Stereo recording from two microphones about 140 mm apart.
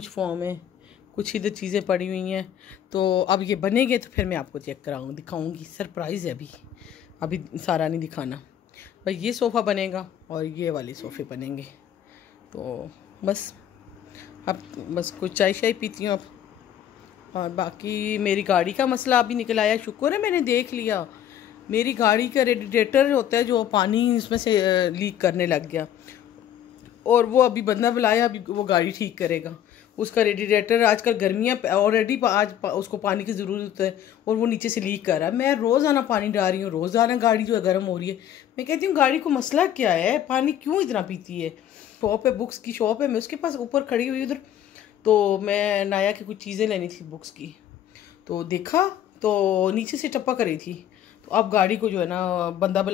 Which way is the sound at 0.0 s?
Centre (ahead or behind).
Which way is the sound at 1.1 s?
5° left (ahead or behind).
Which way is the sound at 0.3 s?
15° right (ahead or behind).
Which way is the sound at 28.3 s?
35° left (ahead or behind).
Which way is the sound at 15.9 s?
25° left (ahead or behind).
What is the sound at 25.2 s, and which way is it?
Speech, 20° left (ahead or behind).